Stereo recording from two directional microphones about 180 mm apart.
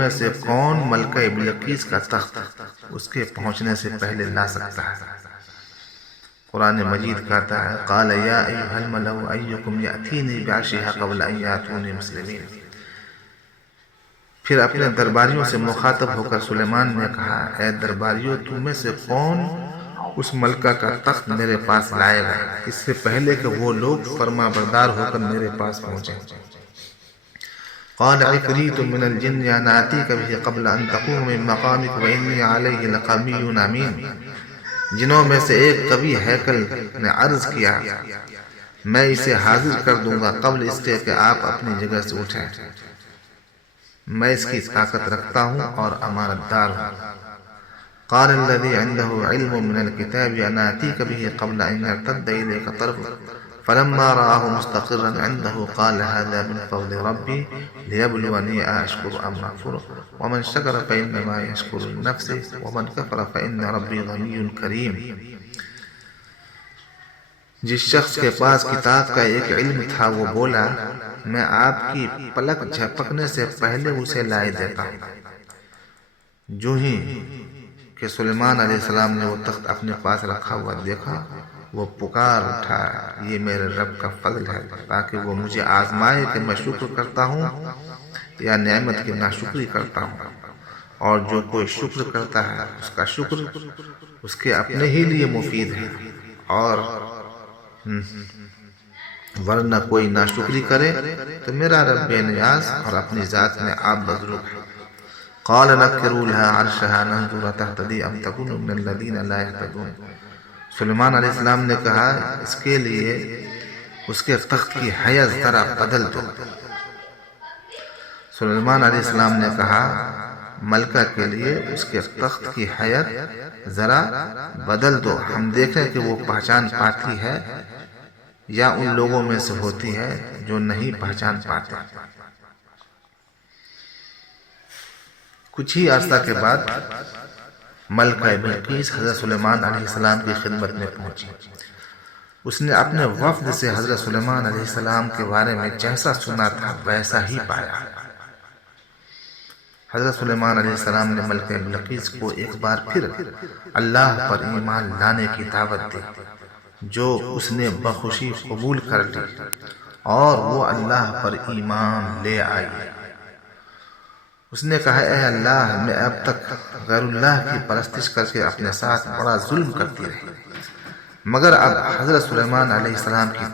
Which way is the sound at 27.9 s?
25° left (ahead or behind).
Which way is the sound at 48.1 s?
15° left (ahead or behind).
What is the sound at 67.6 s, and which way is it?
A man's voice, 20° left (ahead or behind).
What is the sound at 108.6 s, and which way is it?
Speech, 15° left (ahead or behind).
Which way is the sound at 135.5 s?
20° left (ahead or behind).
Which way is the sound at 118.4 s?
15° left (ahead or behind).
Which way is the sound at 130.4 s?
15° left (ahead or behind).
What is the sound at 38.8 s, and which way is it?
A man's voice, 20° left (ahead or behind).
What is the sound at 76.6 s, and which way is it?
A man's voice, 15° left (ahead or behind).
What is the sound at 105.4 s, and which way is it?
A man's voice, 15° left (ahead or behind).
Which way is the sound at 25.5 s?
25° left (ahead or behind).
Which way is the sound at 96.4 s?
15° left (ahead or behind).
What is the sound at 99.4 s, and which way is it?
A man's voice, 15° left (ahead or behind).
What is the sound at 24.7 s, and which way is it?
A man's voice, 5° left (ahead or behind).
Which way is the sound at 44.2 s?
20° left (ahead or behind).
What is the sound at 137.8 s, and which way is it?
Speech, 15° left (ahead or behind).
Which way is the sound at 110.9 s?
20° left (ahead or behind).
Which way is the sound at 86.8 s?
20° left (ahead or behind).